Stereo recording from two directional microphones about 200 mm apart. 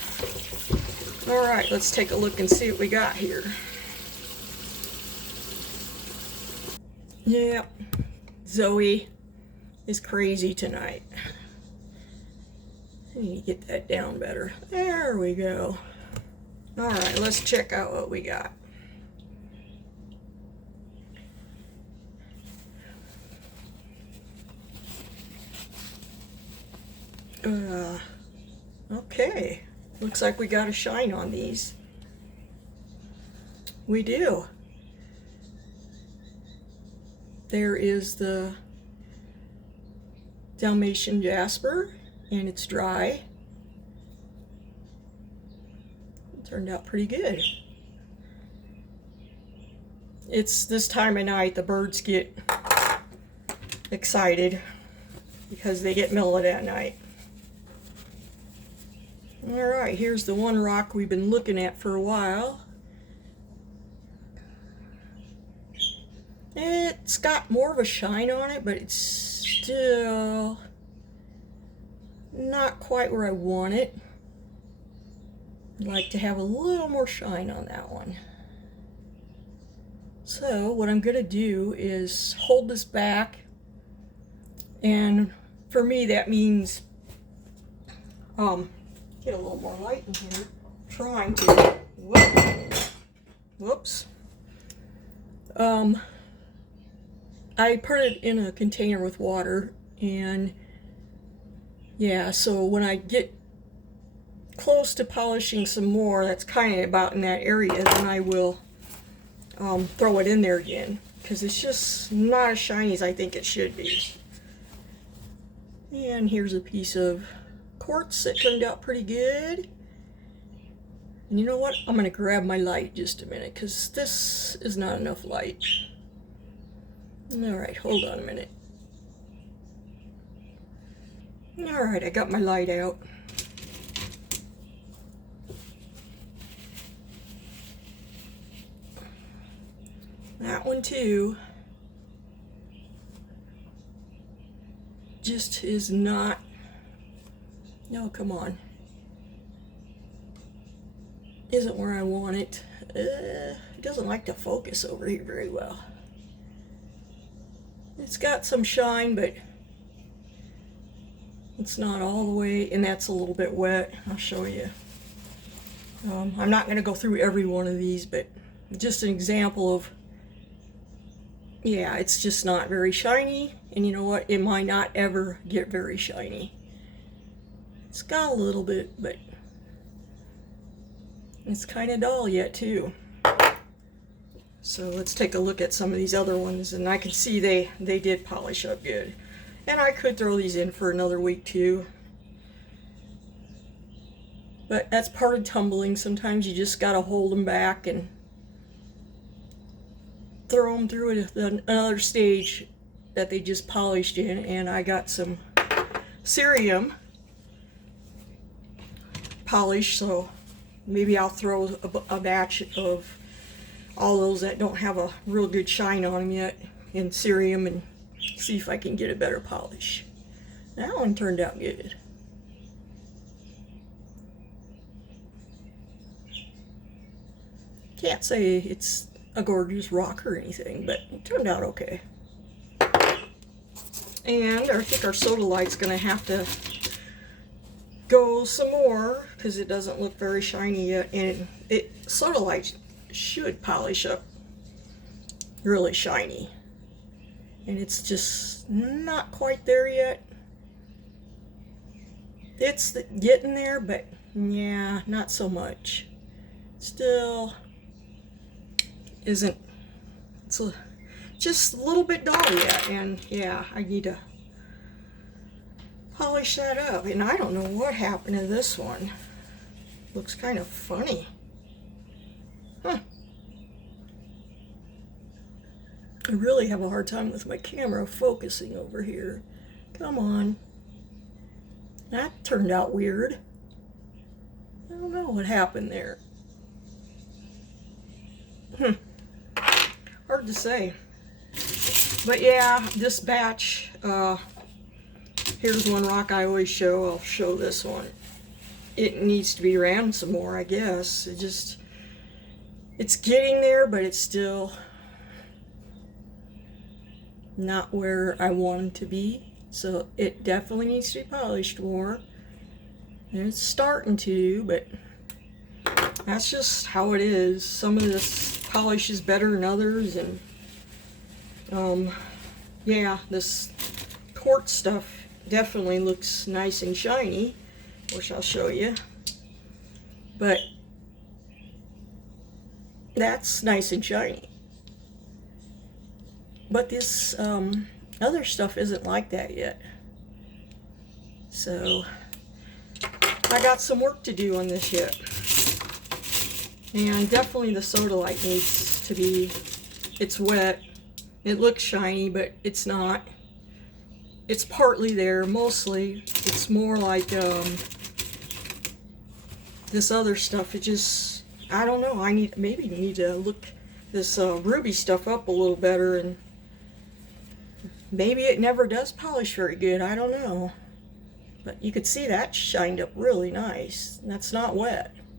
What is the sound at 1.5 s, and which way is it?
Speech, 50° right (ahead or behind).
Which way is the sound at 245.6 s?
50° right (ahead or behind).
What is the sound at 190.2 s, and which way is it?
Speech, 50° right (ahead or behind).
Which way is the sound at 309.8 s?
45° right (ahead or behind).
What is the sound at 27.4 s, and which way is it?
A woman's voice, 50° right (ahead or behind).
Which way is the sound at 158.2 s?
50° right (ahead or behind).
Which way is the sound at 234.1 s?
50° right (ahead or behind).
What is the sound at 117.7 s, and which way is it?
A woman's voice, 50° right (ahead or behind).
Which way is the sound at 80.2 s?
45° right (ahead or behind).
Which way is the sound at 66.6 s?
50° right (ahead or behind).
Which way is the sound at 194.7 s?
50° right (ahead or behind).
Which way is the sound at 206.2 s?
55° right (ahead or behind).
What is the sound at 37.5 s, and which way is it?
A woman's voice, 45° right (ahead or behind).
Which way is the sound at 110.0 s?
50° right (ahead or behind).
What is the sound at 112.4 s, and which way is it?
Speech, 50° right (ahead or behind).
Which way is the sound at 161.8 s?
45° right (ahead or behind).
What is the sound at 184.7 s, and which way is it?
Speech, 50° right (ahead or behind).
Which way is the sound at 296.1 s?
50° right (ahead or behind).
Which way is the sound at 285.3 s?
50° right (ahead or behind).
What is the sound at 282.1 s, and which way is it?
Speech, 50° right (ahead or behind).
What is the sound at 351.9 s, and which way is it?
Speech, 50° right (ahead or behind).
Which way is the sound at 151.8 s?
45° right (ahead or behind).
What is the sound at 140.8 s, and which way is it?
A woman's voice, 50° right (ahead or behind).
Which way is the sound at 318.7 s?
50° right (ahead or behind).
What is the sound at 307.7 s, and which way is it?
Speech, 50° right (ahead or behind).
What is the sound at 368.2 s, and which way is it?
Speech, 55° right (ahead or behind).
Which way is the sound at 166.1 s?
35° right (ahead or behind).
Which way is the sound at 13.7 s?
45° right (ahead or behind).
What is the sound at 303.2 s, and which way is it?
Speech, 50° right (ahead or behind).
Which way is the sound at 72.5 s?
45° right (ahead or behind).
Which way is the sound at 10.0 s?
50° right (ahead or behind).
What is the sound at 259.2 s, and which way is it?
Speech, 50° right (ahead or behind).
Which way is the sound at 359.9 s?
55° right (ahead or behind).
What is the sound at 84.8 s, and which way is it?
Speech, 45° right (ahead or behind).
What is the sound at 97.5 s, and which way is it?
Speech, 45° right (ahead or behind).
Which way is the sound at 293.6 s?
50° right (ahead or behind).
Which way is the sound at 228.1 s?
50° right (ahead or behind).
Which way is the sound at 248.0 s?
50° right (ahead or behind).